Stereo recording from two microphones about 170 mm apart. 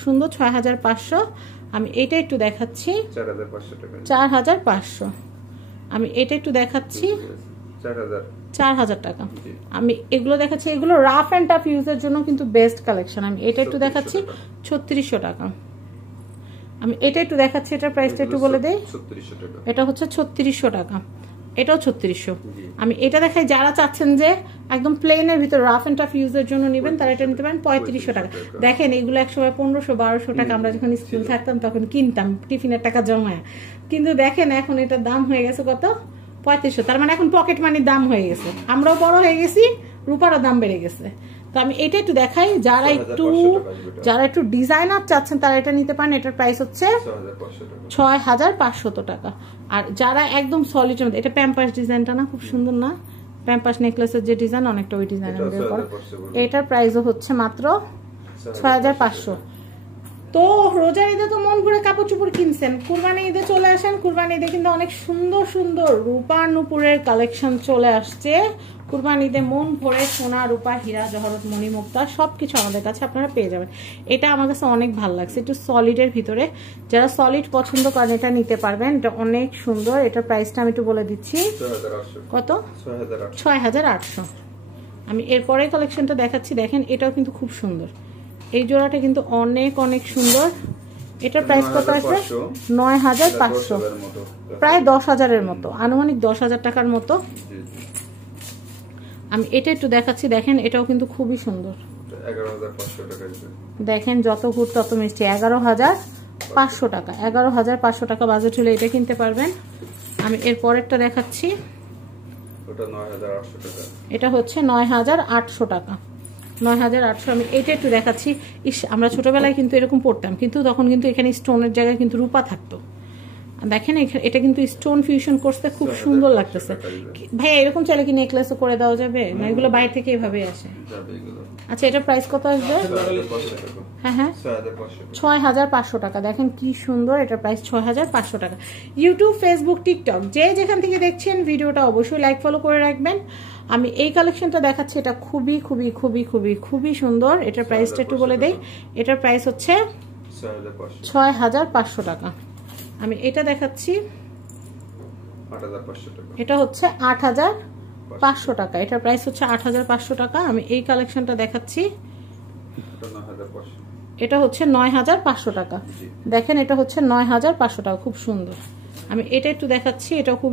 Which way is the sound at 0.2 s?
50° right (ahead or behind).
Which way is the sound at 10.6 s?
15° right (ahead or behind).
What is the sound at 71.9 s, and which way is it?
A woman's voice, 35° right (ahead or behind).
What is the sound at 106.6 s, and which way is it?
A woman's voice, 20° right (ahead or behind).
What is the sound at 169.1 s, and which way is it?
A woman's voice, 50° right (ahead or behind).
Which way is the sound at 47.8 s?
35° right (ahead or behind).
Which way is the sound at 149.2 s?
45° right (ahead or behind).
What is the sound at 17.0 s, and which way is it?
A woman's voice, 20° right (ahead or behind).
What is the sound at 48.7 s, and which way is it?
A woman's voice, 35° right (ahead or behind).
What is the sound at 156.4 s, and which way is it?
A woman's voice, 40° right (ahead or behind).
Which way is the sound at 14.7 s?
50° right (ahead or behind).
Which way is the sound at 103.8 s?
20° right (ahead or behind).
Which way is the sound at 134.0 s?
60° right (ahead or behind).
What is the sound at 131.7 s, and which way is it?
A woman's voice, 45° right (ahead or behind).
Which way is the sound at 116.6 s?
65° right (ahead or behind).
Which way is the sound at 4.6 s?
50° right (ahead or behind).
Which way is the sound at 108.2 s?
45° right (ahead or behind).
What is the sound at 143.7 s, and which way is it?
A woman's voice, 35° right (ahead or behind).